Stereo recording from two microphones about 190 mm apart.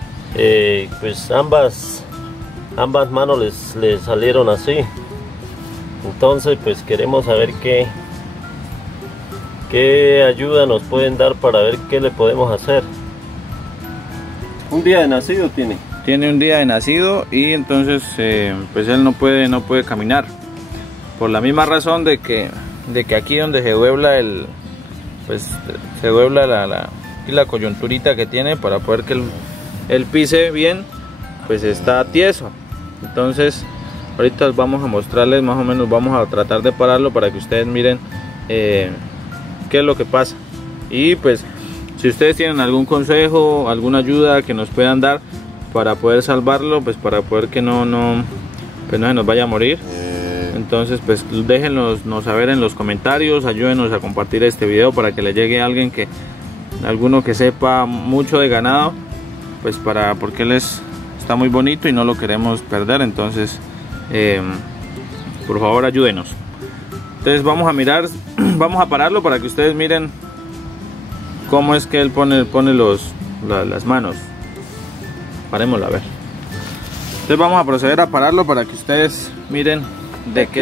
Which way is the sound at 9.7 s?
10° left (ahead or behind).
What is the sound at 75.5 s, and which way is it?
Speech, 10° right (ahead or behind).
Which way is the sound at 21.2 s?
5° right (ahead or behind).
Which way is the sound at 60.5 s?
10° right (ahead or behind).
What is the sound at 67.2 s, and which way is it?
Speech, 15° right (ahead or behind).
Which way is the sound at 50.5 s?
10° right (ahead or behind).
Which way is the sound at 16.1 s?
10° right (ahead or behind).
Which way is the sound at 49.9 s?
50° right (ahead or behind).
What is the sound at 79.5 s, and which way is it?
Speech, 10° right (ahead or behind).